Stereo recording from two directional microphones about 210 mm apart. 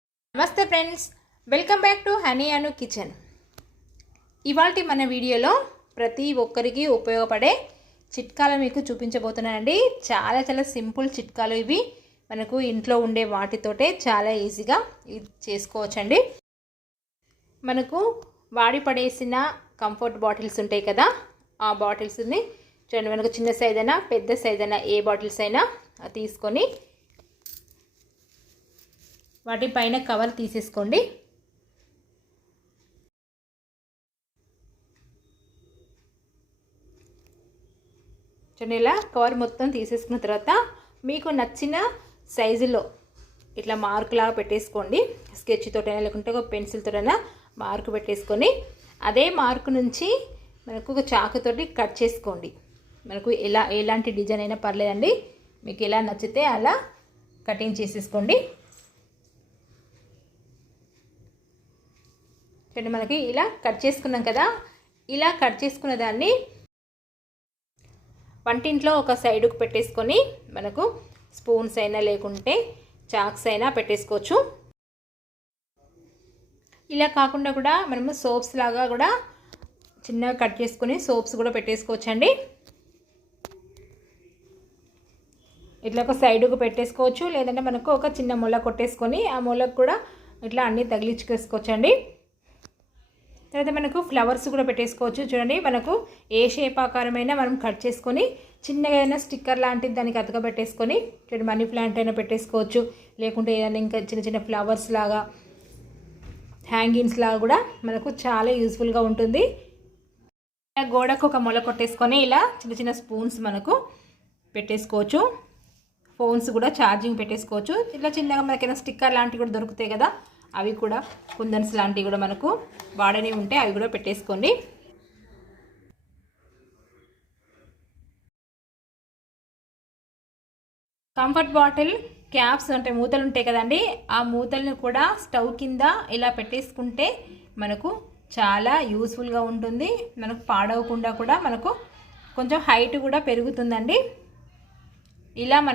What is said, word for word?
నమస్తే friends, welcome back to honey Anu kitchen. ఇవాల్టి మన వీడియోలో ప్రతి ఒక్కరికి ఉపయోగపడే చిట్కాలు మీకు చూపించబోతున్నానండి. చాలా చాలా సింపుల్ చిట్కాలు ఇవి. మనకు ఇంట్లో ఉండే వాటితోటే చాలా ఈజీగా ఇది చేసుకోవచ్చండి. మనకు వాడి పడేసిన కంఫర్ట్ బాటిల్స్ ఉంటాయి కదా, ఆ బాటిల్స్ని చూడండి. మనకు చిన్న సైజ్ అయినా పెద్ద సైజ్ అయినా ఏ బాటిల్స్ అయినా తీసుకొని వాటి పైన కవర్ తీసేసుకోండి. చూడండి, ఇలా కవర్ మొత్తం తీసేసుకున్న తర్వాత మీకు నచ్చిన సైజులో ఇట్లా మార్క్ లాగా పెట్టేసుకోండి. స్కెచ్ తోటైనా లేకుంటే ఒక పెన్సిల్ తోటైనా మార్క్ పెట్టేసుకొని అదే మార్క్ నుంచి మనకు ఒక చాకుతోటి కట్ చేసుకోండి. మనకు ఎలా ఎలాంటి డిజైన్ అయినా పర్లేదండి, మీకు ఎలా నచ్చితే అలా కటింగ్ చేసేసుకోండి. చూడండి, మనకి ఇలా కట్ చేసుకున్నాం కదా. ఇలా కట్ చేసుకున్న దాన్ని వంటింట్లో ఒక సైడుకు పెట్టేసుకొని మనకు స్పూన్స్ అయినా లేకుంటే చాక్స్ అయినా పెట్టేసుకోవచ్చు. ఇలా కాకుండా కూడా మనము సోప్స్ లాగా కూడా చిన్నగా కట్ చేసుకొని సోప్స్ కూడా పెట్టేసుకోవచ్చండి. ఇట్లా ఒక సైడుకు పెట్టేసుకోవచ్చు, లేదంటే మనకు ఒక చిన్న మొల కొట్టేసుకొని ఆ మొలకు కూడా ఇట్లా అన్నీ తగిలించుకేసుకోవచ్చండి. తర్వాత మనకు ఫ్లవర్స్ కూడా పెట్టేసుకోవచ్చు. చూడండి, మనకు ఏ షేప్ ఆకారమైనా మనం కట్ చేసుకొని చిన్నగా అయినా స్టిక్కర్ లాంటిది దానికి అతక పెట్టేసుకొని చూడండి, మనీ ప్లాంట్ అయినా పెట్టేసుకోవచ్చు, లేకుంటే ఏదైనా ఇంకా చిన్న చిన్న ఫ్లవర్స్ లాగా హ్యాంగింగ్స్ లాగా కూడా మనకు చాలా యూస్ఫుల్గా ఉంటుంది. గోడకు ఒక మొల కొట్టేసుకొని ఇలా చిన్న చిన్న స్పూన్స్ మనకు పెట్టేసుకోవచ్చు. ఫోన్స్ కూడా ఛార్జింగ్ పెట్టేసుకోవచ్చు. ఇట్లా చిన్నగా మనకైనా స్టిక్కర్ లాంటివి కూడా దొరుకుతాయి కదా, అవి కూడా కుందన్స్ లాంటివి కూడా మనకు వాడని ఉంటే అవి కూడా పెట్టేసుకోండి. కంఫర్ట్ బాటిల్ క్యాప్స్ అంటే మూతలు ఉంటాయి కదండి, ఆ మూతలను కూడా స్టవ్ కింద ఇలా పెట్టేసుకుంటే మనకు చాలా యూస్ఫుల్గా ఉంటుంది. మనకు పాడవకుండా కూడా మనకు కొంచెం హైట్ కూడా పెరుగుతుందండి. ఇలా మన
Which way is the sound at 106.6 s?
Centre (ahead or behind).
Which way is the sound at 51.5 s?
5° left (ahead or behind).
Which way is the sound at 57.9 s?
5° left (ahead or behind).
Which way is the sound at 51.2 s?
20° left (ahead or behind).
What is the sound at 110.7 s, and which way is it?
A woman's voice, 5° left (ahead or behind).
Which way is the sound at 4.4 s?
5° left (ahead or behind).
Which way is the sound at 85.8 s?
Centre (ahead or behind).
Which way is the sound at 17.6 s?
Centre (ahead or behind).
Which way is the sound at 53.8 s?
10° left (ahead or behind).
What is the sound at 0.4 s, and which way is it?
A woman's voice, 10° left (ahead or behind).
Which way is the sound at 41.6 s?
5° left (ahead or behind).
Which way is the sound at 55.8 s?
10° left (ahead or behind).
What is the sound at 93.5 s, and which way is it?
A woman's voice, centre (ahead or behind).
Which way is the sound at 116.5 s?
5° left (ahead or behind).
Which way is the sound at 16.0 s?
5° left (ahead or behind).